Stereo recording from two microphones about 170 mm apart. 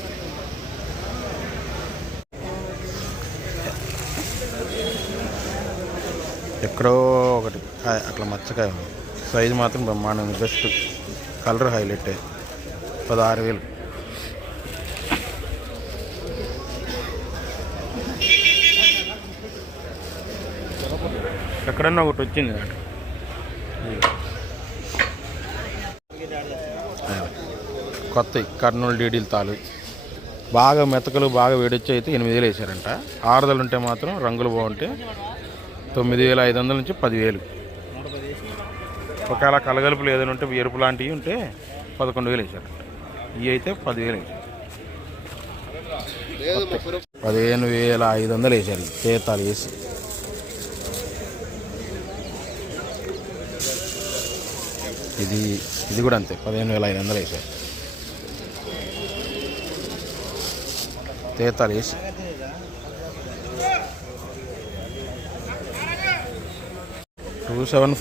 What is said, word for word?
ఎక్కడో ఒకటి అట్లా మచ్చకాయ సైజు మాత్రం బ్రహ్మాండంగా బెస్ట్ కలర్ హైలైట్ పదహారు వేలు. ఎక్కడన్నా ఒకటి వచ్చింది అటు కొత్త కర్నూలు డీడీలు తాలు బాగా మెతకలు బాగా వేడొచ్చి అయితే ఎనిమిది వేలు వేసారంట. ఆరుదలు ఉంటే మాత్రం రంగులు బాగుంటే తొమ్మిది వేల ఐదు వందల నుంచి పదివేలు. ఒకవేళ కలగలుపులు ఏదైనా ఉంటే ఎరుపు లాంటివి ఉంటే పదకొండు వేలు వేసారంట. ఇవి అయితే పదివేలు వేసారు. పదిహేను వేల ఐదు వందలు వేసారు చేతాలు వేసి. ఇది ఇది కూడా అంతే పదిహేను వేల ఐదు వందలు వేసారు తేతాలు వేసి. Two seven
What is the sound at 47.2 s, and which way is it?
Speech, 5° left (ahead or behind).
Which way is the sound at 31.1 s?
20° left (ahead or behind).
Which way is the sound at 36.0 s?
5° left (ahead or behind).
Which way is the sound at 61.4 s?
10° left (ahead or behind).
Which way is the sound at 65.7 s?
70° left (ahead or behind).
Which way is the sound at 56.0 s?
10° left (ahead or behind).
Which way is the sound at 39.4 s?
15° left (ahead or behind).